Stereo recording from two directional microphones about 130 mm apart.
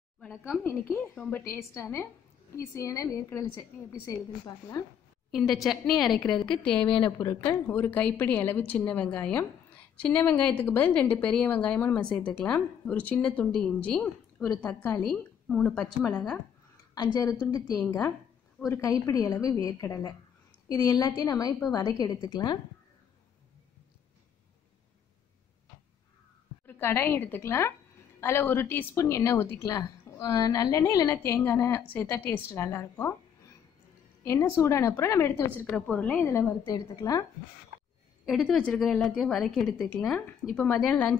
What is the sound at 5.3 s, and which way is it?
A woman's voice, centre (ahead or behind).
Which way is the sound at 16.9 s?
30° left (ahead or behind).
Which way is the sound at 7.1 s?
25° left (ahead or behind).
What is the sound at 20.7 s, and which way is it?
A woman's voice, 30° left (ahead or behind).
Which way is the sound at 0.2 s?
5° left (ahead or behind).